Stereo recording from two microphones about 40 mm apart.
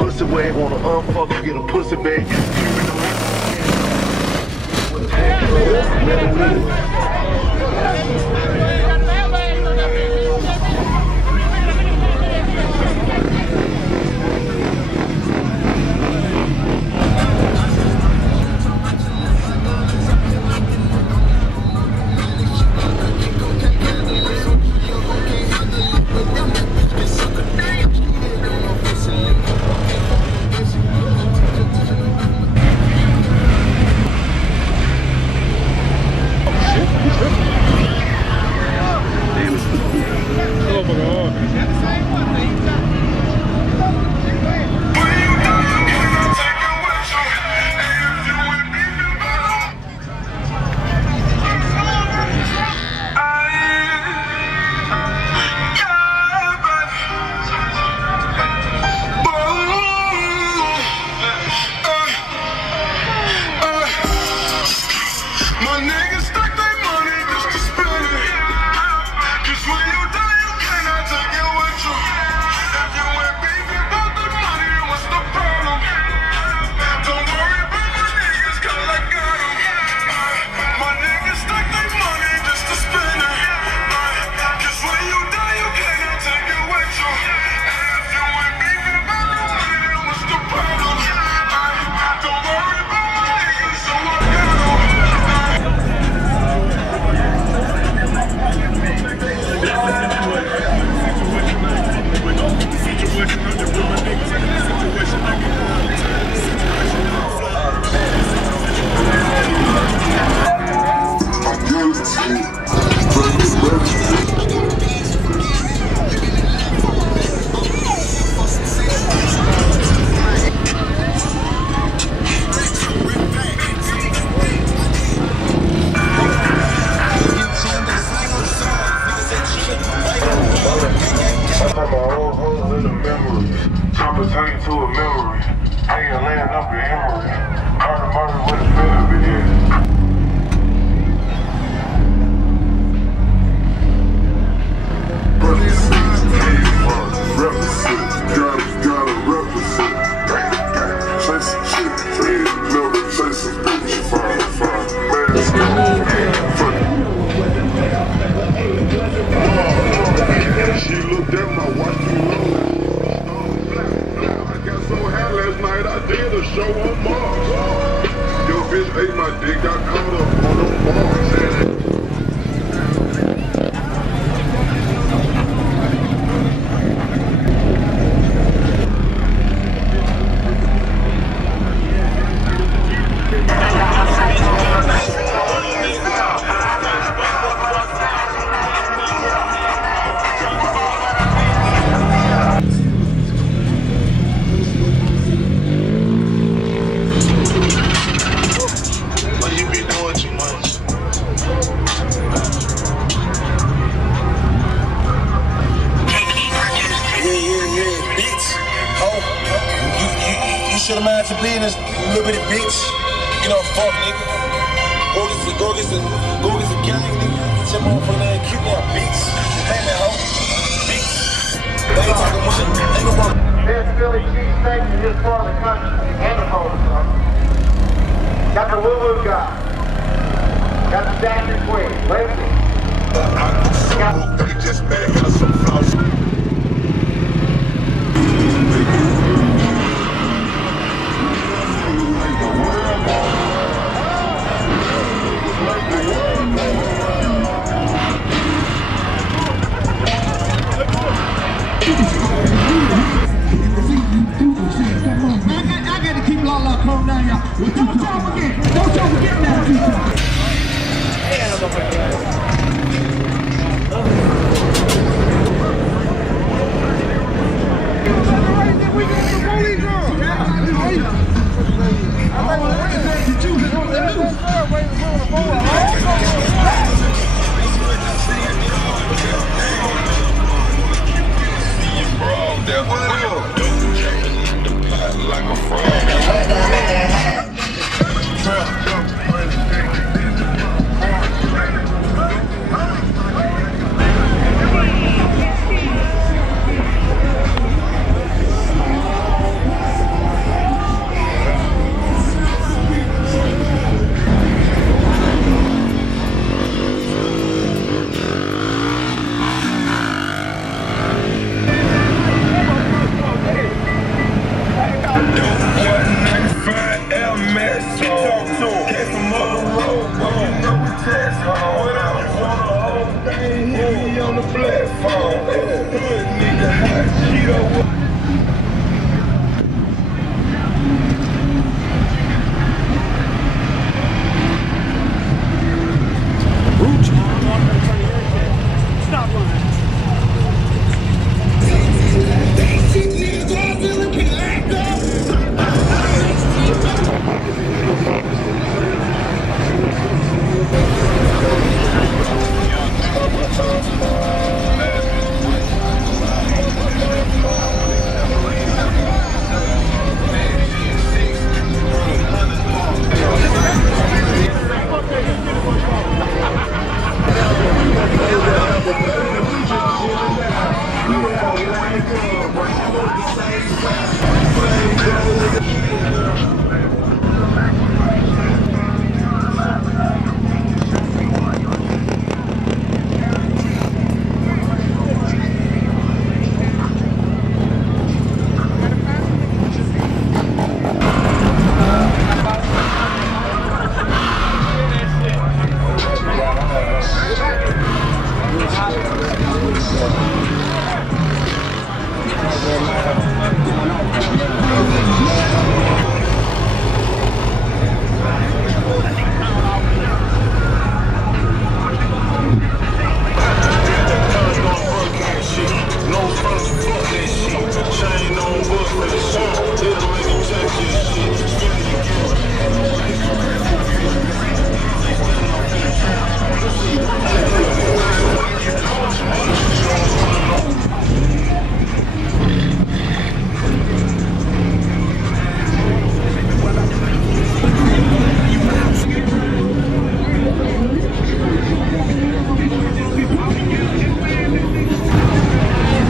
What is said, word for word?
Pussy wet, wanna unfuck, get a pussy back. Turn to a memory. I ain't laying up in Emory. Heart of murder with a feeling of it is. Represent, gotta, gotta represent. Say some shit, say it, never say some bitch. Fine, fine, let's go. She looked at my watch too long. Last night I did a show on Mars. Yo, bitch ate my dick, got caught up on them bars. Should've mind to business, little bit of bitch. You know, fuck nigga. Go get some, go get some, go get some gang nigga. Some motherfucker ain't cute now, bitch. Hey man, ho. Bitch. They ain't talking much. They gon' want. There's Philly cheesesteak in this part of the country. And the phone, son. Got the woo-woo guy. Got the Dashing Queen. Lazy. Got they just better have some flaws.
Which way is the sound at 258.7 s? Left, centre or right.
Centre.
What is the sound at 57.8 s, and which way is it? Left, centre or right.
Music, centre.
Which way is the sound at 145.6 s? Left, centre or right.
Centre.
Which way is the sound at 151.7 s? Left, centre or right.
Centre.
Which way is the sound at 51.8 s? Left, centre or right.
Centre.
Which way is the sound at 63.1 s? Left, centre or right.
Centre.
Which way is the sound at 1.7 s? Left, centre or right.
Right.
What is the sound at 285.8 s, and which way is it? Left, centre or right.
Music, centre.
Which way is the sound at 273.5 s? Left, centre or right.
Left.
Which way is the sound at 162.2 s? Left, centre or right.
Right.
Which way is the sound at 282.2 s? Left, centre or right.
Centre.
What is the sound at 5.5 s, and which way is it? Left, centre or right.
Music, centre.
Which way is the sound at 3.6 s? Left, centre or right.
Centre.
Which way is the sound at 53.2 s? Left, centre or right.
Centre.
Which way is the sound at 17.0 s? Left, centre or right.
Centre.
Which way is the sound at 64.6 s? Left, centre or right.
Centre.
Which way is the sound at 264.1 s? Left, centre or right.
Centre.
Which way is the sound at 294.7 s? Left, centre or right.
Centre.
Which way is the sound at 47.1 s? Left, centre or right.
Centre.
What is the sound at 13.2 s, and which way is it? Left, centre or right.
Vehicle, right.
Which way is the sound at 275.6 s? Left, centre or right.
Left.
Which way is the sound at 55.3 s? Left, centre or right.
Centre.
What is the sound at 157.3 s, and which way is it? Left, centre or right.
Music, right.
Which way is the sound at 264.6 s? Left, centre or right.
Centre.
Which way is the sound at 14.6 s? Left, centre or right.
Right.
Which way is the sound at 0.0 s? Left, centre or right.
Centre.